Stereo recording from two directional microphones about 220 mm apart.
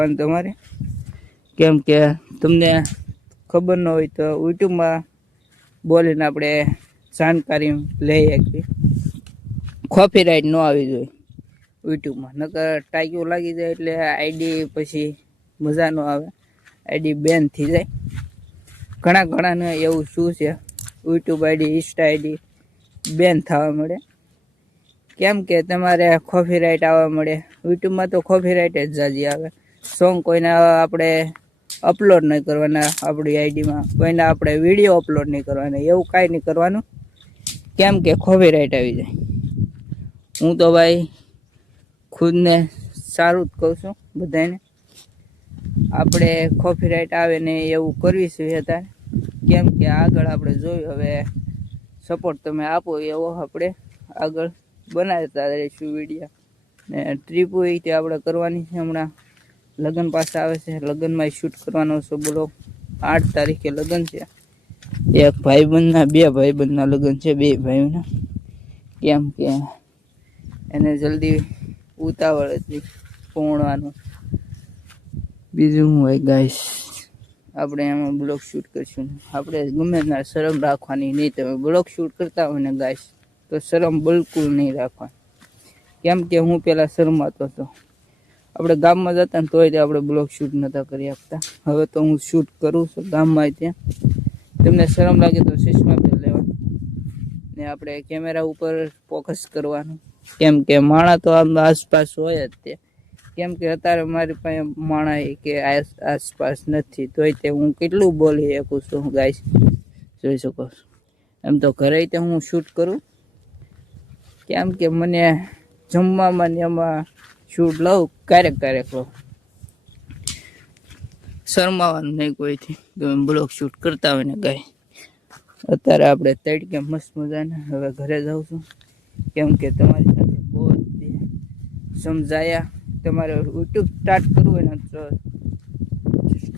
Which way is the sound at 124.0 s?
15° right (ahead or behind).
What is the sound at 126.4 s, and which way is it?
Speech, 10° right (ahead or behind).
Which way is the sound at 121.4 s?
5° left (ahead or behind).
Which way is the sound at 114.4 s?
5° right (ahead or behind).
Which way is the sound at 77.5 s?
5° right (ahead or behind).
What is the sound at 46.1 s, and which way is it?
Speech, 5° right (ahead or behind).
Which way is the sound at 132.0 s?
5° right (ahead or behind).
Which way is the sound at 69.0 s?
5° left (ahead or behind).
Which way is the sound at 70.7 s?
5° right (ahead or behind).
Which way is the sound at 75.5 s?
10° left (ahead or behind).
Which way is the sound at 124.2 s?
Centre (ahead or behind).